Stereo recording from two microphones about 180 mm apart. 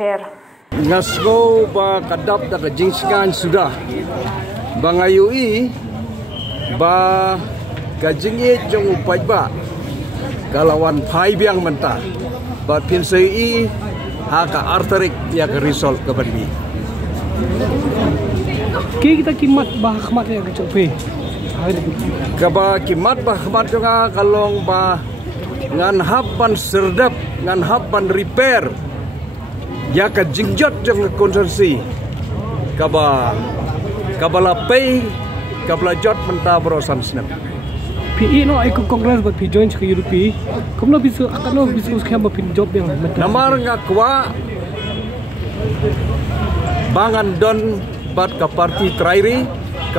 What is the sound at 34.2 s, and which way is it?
Speech, 10° right (ahead or behind).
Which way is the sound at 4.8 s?
20° right (ahead or behind).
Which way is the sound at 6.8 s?
15° right (ahead or behind).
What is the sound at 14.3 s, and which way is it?
Speech, 10° right (ahead or behind).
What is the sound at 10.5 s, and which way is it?
Speech, 20° right (ahead or behind).